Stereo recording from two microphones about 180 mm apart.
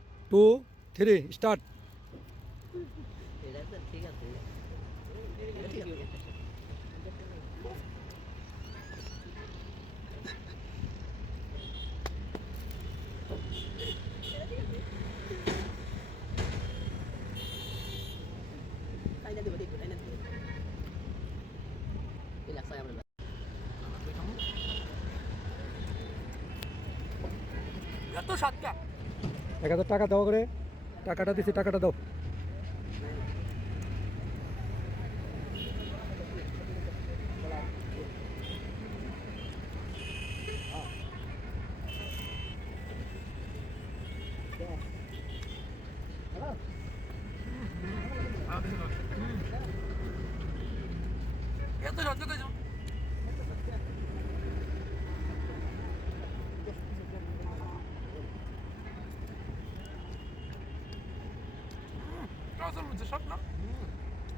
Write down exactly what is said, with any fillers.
Two three start. ঠিক আছে এক হাজার টাকা দাও করে, টাকাটা দিচ্ছি, টাকাটা দাও। সব না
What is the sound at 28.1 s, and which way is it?
Speech, 5° right (ahead or behind).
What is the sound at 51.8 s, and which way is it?
Vehicle, centre (ahead or behind).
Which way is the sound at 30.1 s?
25° left (ahead or behind).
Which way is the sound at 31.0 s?
5° left (ahead or behind).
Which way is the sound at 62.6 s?
Centre (ahead or behind).